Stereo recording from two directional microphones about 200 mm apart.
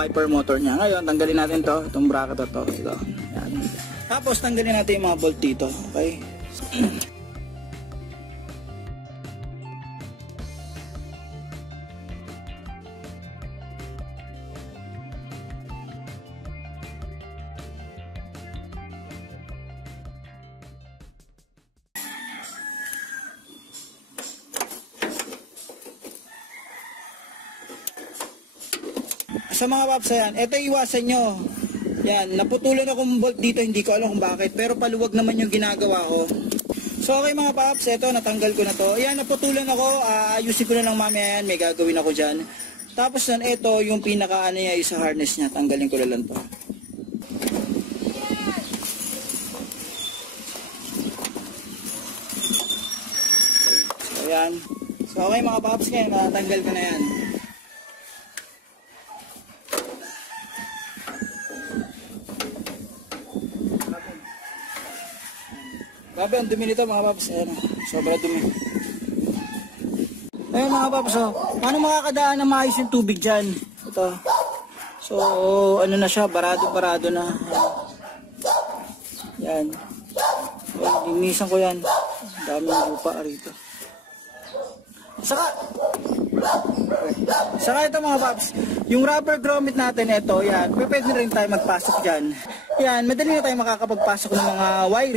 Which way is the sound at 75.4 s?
5° right (ahead or behind).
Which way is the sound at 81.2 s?
Centre (ahead or behind).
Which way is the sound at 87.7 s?
10° right (ahead or behind).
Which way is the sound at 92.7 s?
5° right (ahead or behind).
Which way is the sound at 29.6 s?
40° right (ahead or behind).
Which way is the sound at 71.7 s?
10° right (ahead or behind).